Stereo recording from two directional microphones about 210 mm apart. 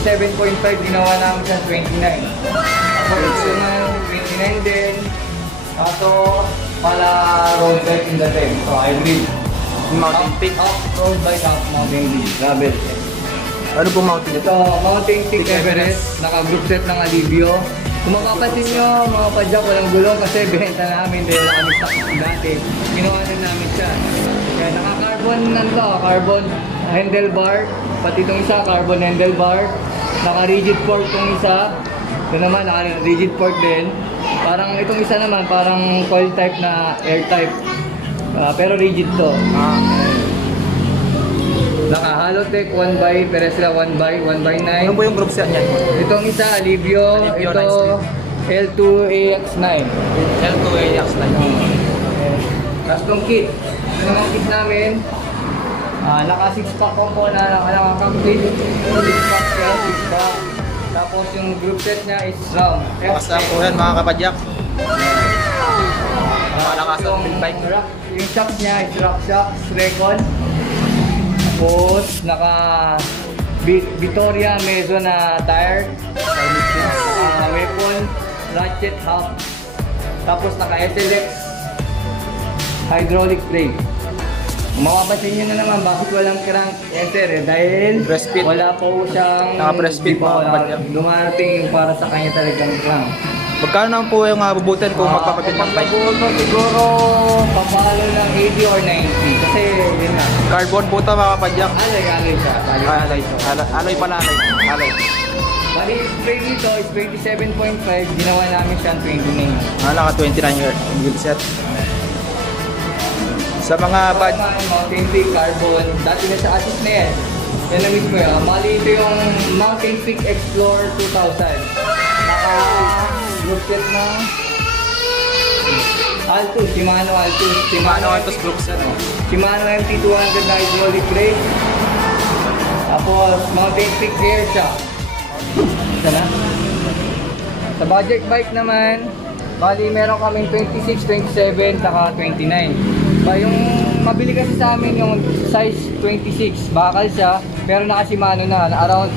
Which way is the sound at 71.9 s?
50° right (ahead or behind).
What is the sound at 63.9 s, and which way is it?
Speech, centre (ahead or behind).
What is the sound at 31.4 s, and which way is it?
A man's voice, 35° right (ahead or behind).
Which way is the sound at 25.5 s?
35° right (ahead or behind).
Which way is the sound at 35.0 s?
35° right (ahead or behind).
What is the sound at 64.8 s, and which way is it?
Music, centre (ahead or behind).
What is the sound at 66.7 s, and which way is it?
Speech, centre (ahead or behind).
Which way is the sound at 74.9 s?
45° right (ahead or behind).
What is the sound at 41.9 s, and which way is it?
A man's voice, 50° right (ahead or behind).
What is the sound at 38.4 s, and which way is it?
Speech, 35° right (ahead or behind).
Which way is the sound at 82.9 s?
45° right (ahead or behind).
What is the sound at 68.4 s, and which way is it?
Speech, 45° right (ahead or behind).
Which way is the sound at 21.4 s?
Centre (ahead or behind).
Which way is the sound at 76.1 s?
Centre (ahead or behind).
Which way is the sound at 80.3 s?
50° right (ahead or behind).